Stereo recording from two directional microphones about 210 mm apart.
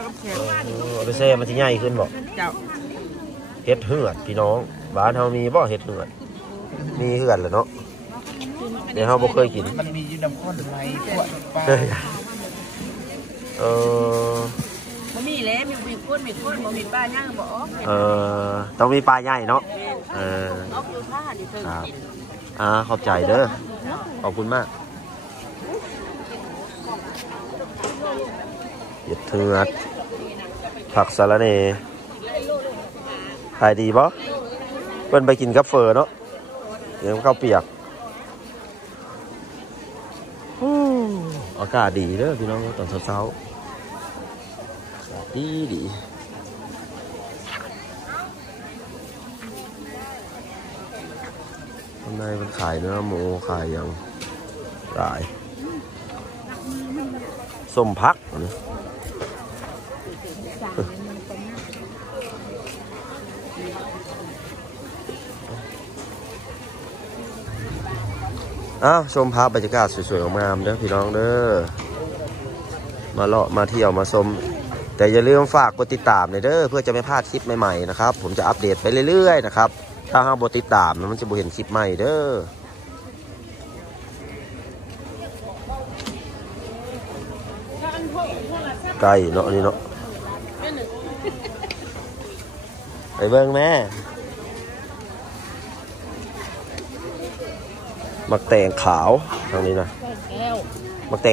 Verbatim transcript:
เอาไปแซ่มันจะใหญ่ขึ้นบ่เห็ดเหือดพี่น้องบ้านเฮามีบ่เห็ดเหือดมีเหือดเหรอเนาะเดี๋ยวเฮาบ่เคยกินมันมีอยู่น้ำข้นไหลขวดปลาเออบ่มีแล้วมีมีข้นมีข้นบ่มีปลาย่างบ่ออกเออต้องมีปลาใหญ่เนาะเออออกอยู่ท่าดิเพิ่นกินอ่าขอบใจเด้อขอบคุณมากเห็ดเหือดผักสะระเนขายดีบ่เพิ่นไปกินกาแฟเนาะเดี๋ยวข้าวเปียกอากาศดีเด้อพี่น้องตอนเช้าๆดีดีข้างในมันขายเนื้อหมูขายอย่างหลายส้มพักนี่อ้าวชมภาพบรรยากาศสวยๆงามๆเด้อพี่น้องเด้อมาเลาะมาเที่ยวมาชมแต่อย่าลืมฝากกดติดตามเลยเด้อเพื่อจะไม่พลาดคลิปใหม่ๆนะครับผมจะอัปเดตไปเรื่อยๆนะครับถ้าห้ามกดติดตามมันจะบ่เห็นคลิปใหม่เด้อไก่เนาะนี่เนาะไปเบิ่งแม่มักแตงขาวทางนี้นะ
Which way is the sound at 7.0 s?
15° left (ahead or behind).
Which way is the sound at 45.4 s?
20° left (ahead or behind).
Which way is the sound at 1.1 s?
5° left (ahead or behind).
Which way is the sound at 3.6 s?
5° left (ahead or behind).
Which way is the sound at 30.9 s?
10° left (ahead or behind).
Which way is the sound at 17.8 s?
10° left (ahead or behind).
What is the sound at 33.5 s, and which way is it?
Speech, 10° left (ahead or behind).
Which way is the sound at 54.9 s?
10° left (ahead or behind).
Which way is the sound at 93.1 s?
20° left (ahead or behind).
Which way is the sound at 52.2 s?
10° left (ahead or behind).